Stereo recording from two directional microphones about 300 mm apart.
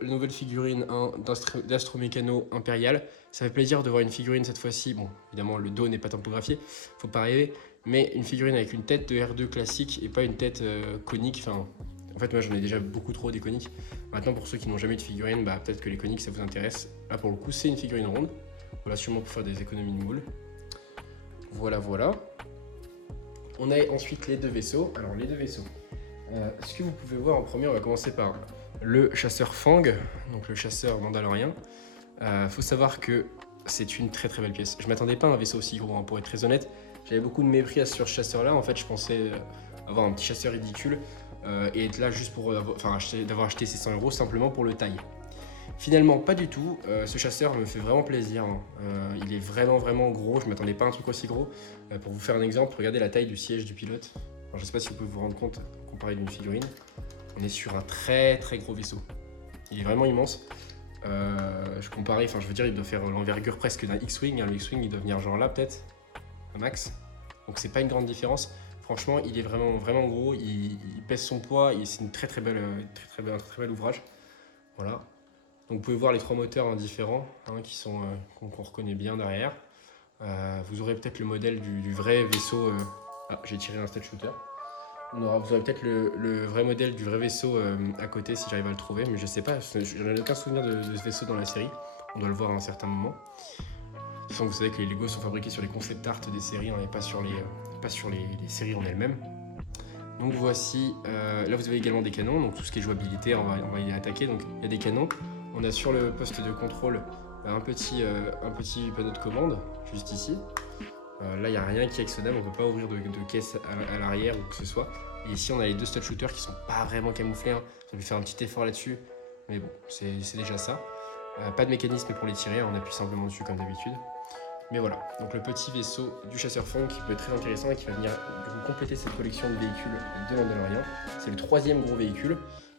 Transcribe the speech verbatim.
la nouvelle figurine hein, d'Astro Mécano Impérial. Ça fait plaisir de voir une figurine cette fois-ci. Bon, évidemment, le dos n'est pas typographié, faut pas rêver. Mais une figurine avec une tête de R deux classique et pas une tête euh, conique. Enfin, en fait, moi, j'en ai déjà beaucoup trop des coniques. Maintenant, pour ceux qui n'ont jamais eu de figurine, bah, peut-être que les coniques, ça vous intéresse. Là, pour le coup, c'est une figurine ronde. Voilà, sûrement pour faire des économies de moule. Voilà, voilà. On a ensuite les deux vaisseaux. Alors, les deux vaisseaux. Euh, ce que vous pouvez voir en premier, on va commencer par le chasseur Fang, donc le chasseur mandalorien. Il euh, faut savoir que c'est une très très belle pièce. Je ne m'attendais pas à un vaisseau aussi gros, hein, pour être très honnête. J'avais beaucoup de mépris sur ce chasseur-là. En fait, je pensais avoir un petit chasseur ridicule euh, et être là juste pour enfin, acheter, d'avoir acheté ces cent euros simplement pour le taille. Finalement, pas du tout. Euh, ce chasseur me fait vraiment plaisir. Hein. Euh, il est vraiment vraiment gros. Je ne m'attendais pas à un truc aussi gros. Euh, pour vous faire un exemple, regardez la taille du siège du pilote. Alors, je ne sais pas si vous pouvez vous rendre compte comparé d'une figurine. On est sur un très très gros vaisseau. Il est vraiment immense. Euh, je comparais, enfin je veux dire, il doit faire l'envergure presque d'un X-Wing. Le X-Wing, il doit venir genre là peut-être, un max. Donc c'est pas une grande différence. Franchement, il est vraiment vraiment gros. Il, il pèse son poids. C'est une très très belle, très très belle, un très bel ouvrage. Voilà. Donc vous pouvez voir les trois moteurs hein, différents hein, qui sont euh, qu'on qu'on reconnaît bien derrière. Euh, vous aurez peut-être le modèle du, du vrai vaisseau. Euh... Ah, j'ai tiré un stealth shooter. On aura, vous aurez peut-être le, le vrai modèle du vrai vaisseau euh, à côté si j'arrive à le trouver, mais je sais pas, j'en ai aucun souvenir de, de ce vaisseau dans la série. On doit le voir à un certain moment. De toute façon, vous savez que les Lego sont fabriqués sur les concept art des séries hein, et pas sur les, euh, pas sur les, les séries en elles-mêmes. Donc voici, euh, là vous avez également des canons, donc tout ce qui est jouabilité, on va, on va y attaquer. Donc il y a des canons. On a sur le poste de contrôle un petit, euh, un petit panneau de commande, juste ici. Euh, là, il n'y a rien qui est actionnable, on ne peut pas ouvrir de, de caisse à, à l'arrière ou que ce soit. Et ici, on a les deux stealth shooters qui ne sont pas vraiment camouflés. Hein. On peut faire un petit effort là-dessus, mais bon, c'est déjà ça. Euh, pas de mécanisme pour les tirer, on appuie simplement dessus comme d'habitude. Mais voilà, donc le petit vaisseau du chasseur Fang qui peut être très intéressant et qui va venir compléter cette collection de véhicules de Mandalorian. C'est le troisième gros véhicule.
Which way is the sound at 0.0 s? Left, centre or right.
Left.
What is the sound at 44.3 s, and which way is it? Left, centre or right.
Speech, left.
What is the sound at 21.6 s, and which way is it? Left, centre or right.
Speech, left.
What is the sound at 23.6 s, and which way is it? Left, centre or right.
Speech, left.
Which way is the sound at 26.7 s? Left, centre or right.
Left.